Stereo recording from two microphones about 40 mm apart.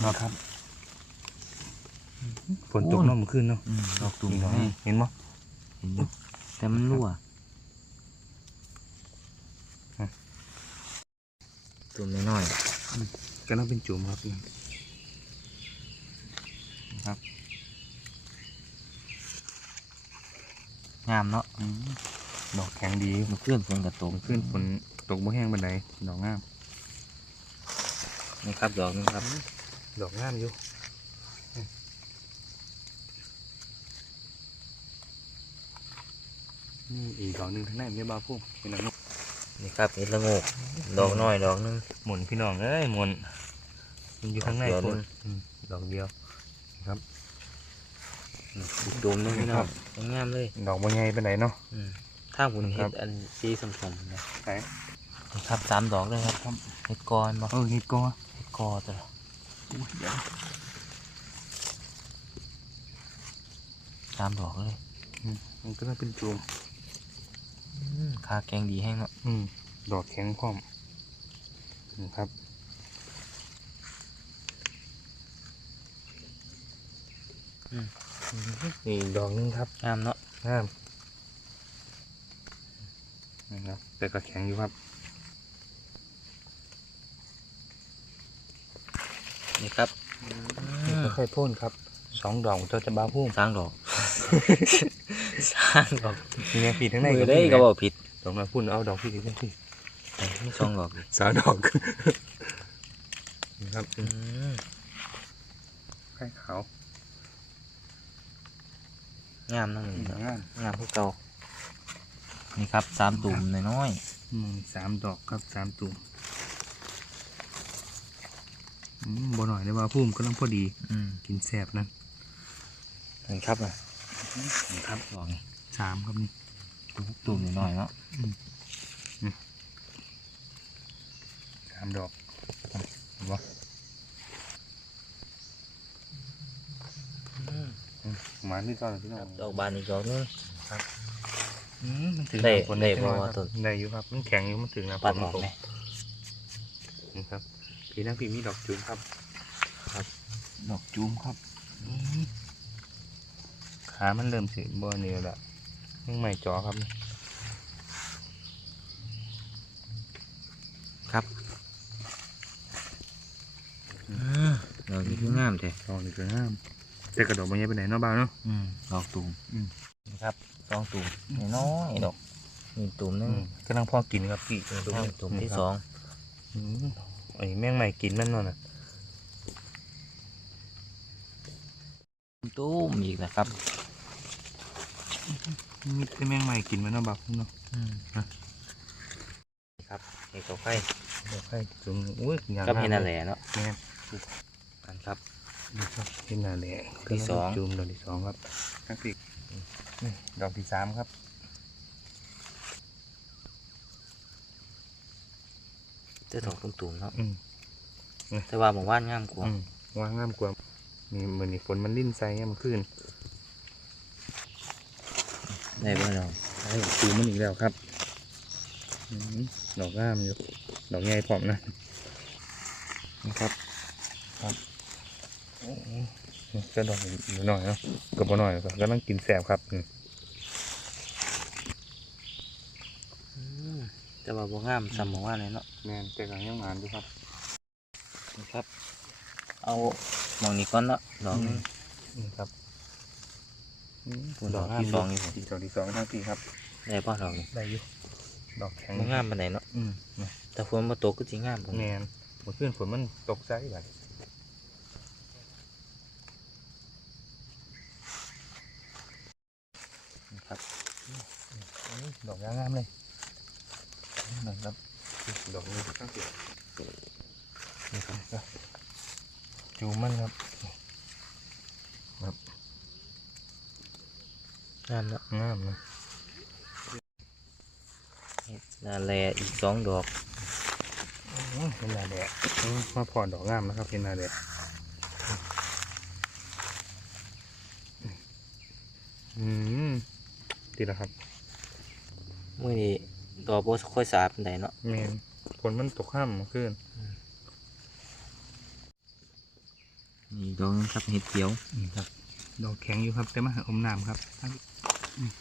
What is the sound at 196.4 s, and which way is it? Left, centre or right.
Speech, left.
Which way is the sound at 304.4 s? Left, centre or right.
Centre.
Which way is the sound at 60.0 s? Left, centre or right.
Centre.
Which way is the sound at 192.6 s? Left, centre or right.
Centre.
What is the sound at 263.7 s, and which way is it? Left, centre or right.
Wild animals, centre.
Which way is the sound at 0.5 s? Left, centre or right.
Centre.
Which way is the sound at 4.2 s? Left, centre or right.
Left.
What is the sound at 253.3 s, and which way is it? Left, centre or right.
Cricket, centre.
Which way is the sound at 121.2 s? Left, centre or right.
Left.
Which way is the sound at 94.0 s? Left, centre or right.
Left.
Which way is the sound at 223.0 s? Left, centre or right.
Centre.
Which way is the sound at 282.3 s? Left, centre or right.
Centre.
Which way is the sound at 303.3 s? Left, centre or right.
Centre.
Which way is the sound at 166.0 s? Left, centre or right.
Centre.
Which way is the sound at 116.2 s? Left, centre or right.
Centre.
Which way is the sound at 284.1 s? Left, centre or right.
Right.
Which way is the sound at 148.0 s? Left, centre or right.
Left.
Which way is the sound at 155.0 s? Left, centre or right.
Left.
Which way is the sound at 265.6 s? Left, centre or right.
Centre.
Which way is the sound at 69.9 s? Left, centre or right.
Left.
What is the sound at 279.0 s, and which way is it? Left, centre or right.
Speech, centre.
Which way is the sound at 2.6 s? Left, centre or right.
Left.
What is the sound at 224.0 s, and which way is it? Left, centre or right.
Dog, right.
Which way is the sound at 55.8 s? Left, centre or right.
Centre.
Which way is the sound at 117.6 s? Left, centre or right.
Centre.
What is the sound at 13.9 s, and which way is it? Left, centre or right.
Speech, left.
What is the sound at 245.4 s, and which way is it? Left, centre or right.
Cricket, left.